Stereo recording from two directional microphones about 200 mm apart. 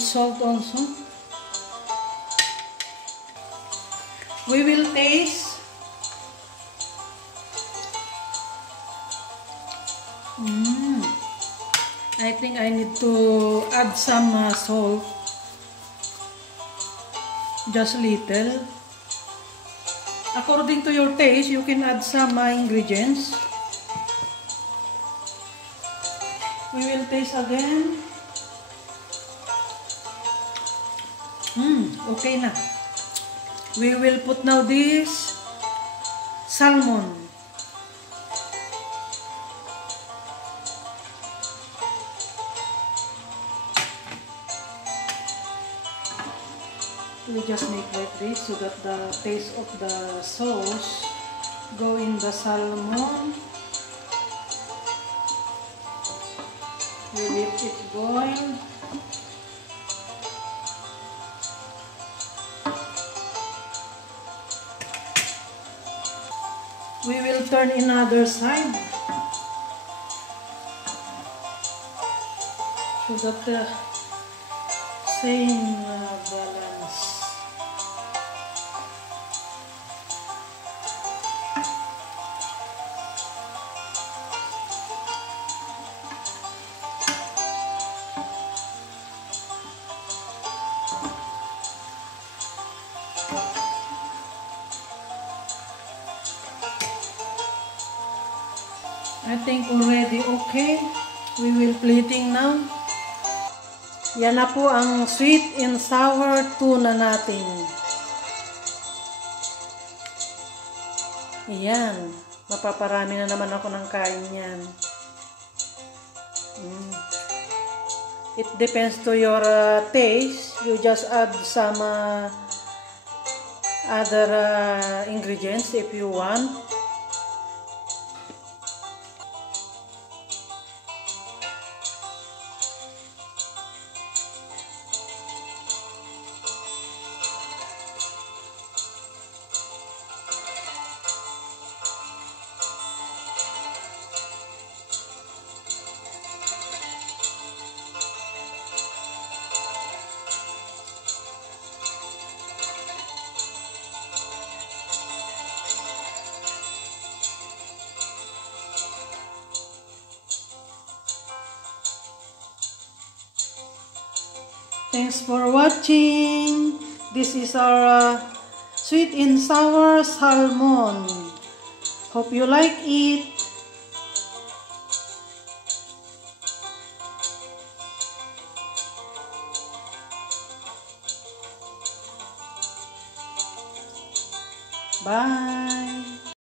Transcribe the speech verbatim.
Salt also. We will taste. Mm. I think I need to add some uh, salt. Just little. According to your taste, you can add some uh, ingredients. We will taste again. Hmm, okay na. We will put now this salmon. We just make like this so that the taste of the sauce go in the salmon. We let it boil. We will turn another side so that the same uh, balance. I think already okay. We will plating now. Yan na po ang sweet and sour tuna natin. Ayan. Mapaparami na naman ako ng kain yan. Mm. It depends to your uh, taste. You just add some uh, other uh, ingredients if you want. Thanks for watching. This is our uh, sweet and sour salmon. Hope you like it. Bye.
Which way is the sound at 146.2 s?
60° right (ahead or behind).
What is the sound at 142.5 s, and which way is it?
Music, 55° right (ahead or behind).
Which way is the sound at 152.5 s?
55° right (ahead or behind).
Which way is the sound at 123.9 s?
15° left (ahead or behind).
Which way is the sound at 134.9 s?
60° right (ahead or behind).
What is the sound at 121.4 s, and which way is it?
Music, 20° left (ahead or behind).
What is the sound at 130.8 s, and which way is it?
Music, 55° right (ahead or behind).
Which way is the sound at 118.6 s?
10° left (ahead or behind).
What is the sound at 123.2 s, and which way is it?
Music, 55° right (ahead or behind).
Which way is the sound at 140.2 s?
55° right (ahead or behind).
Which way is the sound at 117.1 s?
55° right (ahead or behind).